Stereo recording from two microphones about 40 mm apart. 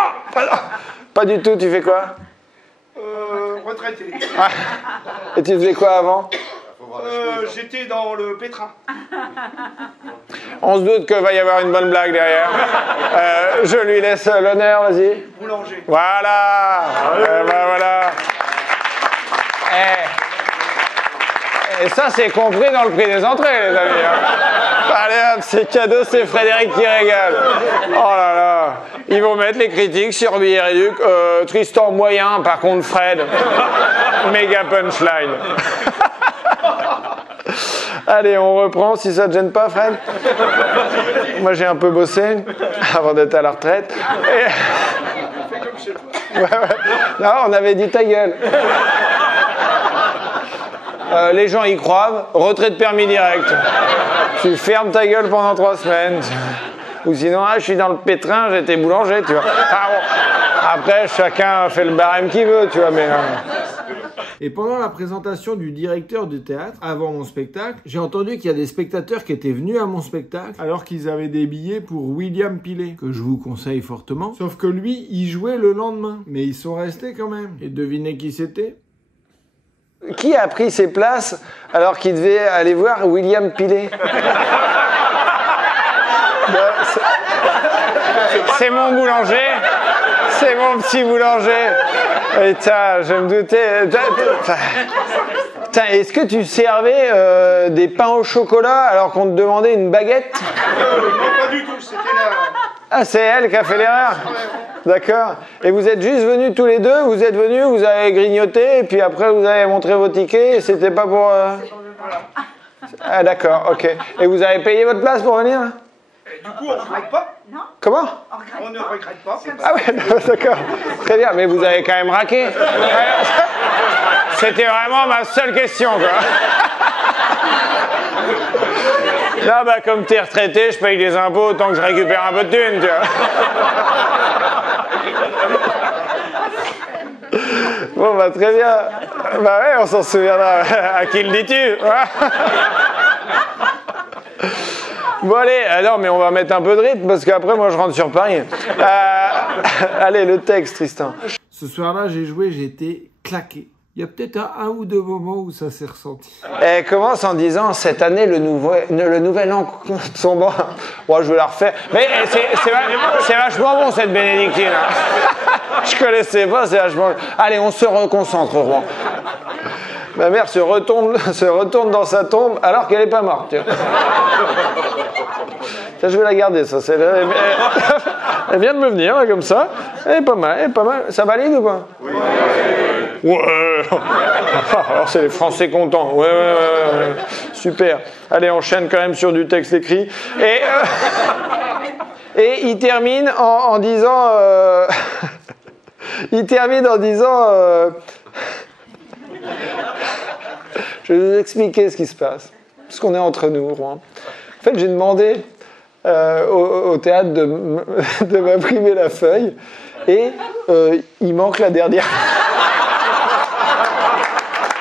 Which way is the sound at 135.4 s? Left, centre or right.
Centre.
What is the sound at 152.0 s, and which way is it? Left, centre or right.
Speech, right.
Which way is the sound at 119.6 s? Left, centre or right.
Centre.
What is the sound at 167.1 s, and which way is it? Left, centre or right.
Speech, centre.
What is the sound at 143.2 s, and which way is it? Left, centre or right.
Speech, centre.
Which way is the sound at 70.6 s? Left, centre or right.
Centre.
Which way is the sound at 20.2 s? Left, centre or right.
Centre.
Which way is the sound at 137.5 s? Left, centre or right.
Left.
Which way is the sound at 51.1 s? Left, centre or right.
Centre.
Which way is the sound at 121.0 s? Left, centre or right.
Centre.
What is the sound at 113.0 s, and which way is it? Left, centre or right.
A man's voice, centre.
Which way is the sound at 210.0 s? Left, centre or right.
Centre.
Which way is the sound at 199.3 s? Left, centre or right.
Centre.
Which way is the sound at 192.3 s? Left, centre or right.
Left.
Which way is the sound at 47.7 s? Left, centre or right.
Centre.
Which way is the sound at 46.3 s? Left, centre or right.
Centre.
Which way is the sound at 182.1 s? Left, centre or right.
Left.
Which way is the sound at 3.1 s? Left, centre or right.
Centre.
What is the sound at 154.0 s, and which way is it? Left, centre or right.
Speech, right.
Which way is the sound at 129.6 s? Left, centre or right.
Centre.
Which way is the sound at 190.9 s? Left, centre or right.
Centre.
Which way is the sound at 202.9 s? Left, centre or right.
Centre.